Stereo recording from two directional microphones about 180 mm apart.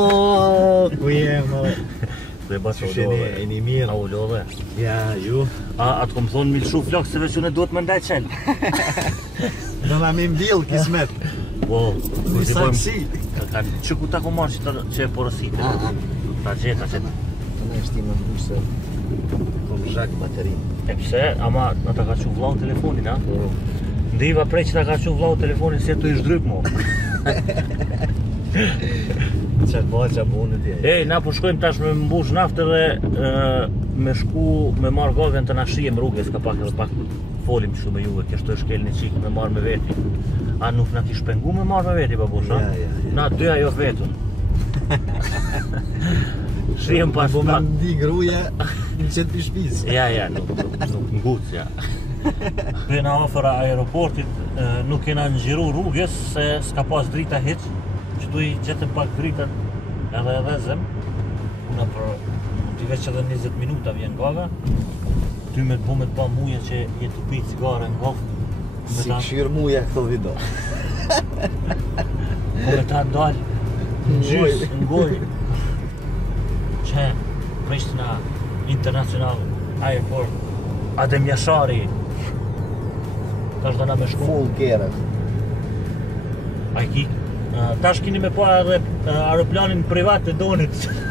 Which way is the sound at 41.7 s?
15° left (ahead or behind).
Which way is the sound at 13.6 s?
20° left (ahead or behind).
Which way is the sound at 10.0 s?
20° right (ahead or behind).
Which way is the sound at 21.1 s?
5° left (ahead or behind).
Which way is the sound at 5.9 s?
20° left (ahead or behind).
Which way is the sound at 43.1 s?
20° left (ahead or behind).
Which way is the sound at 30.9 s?
20° left (ahead or behind).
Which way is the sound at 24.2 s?
10° left (ahead or behind).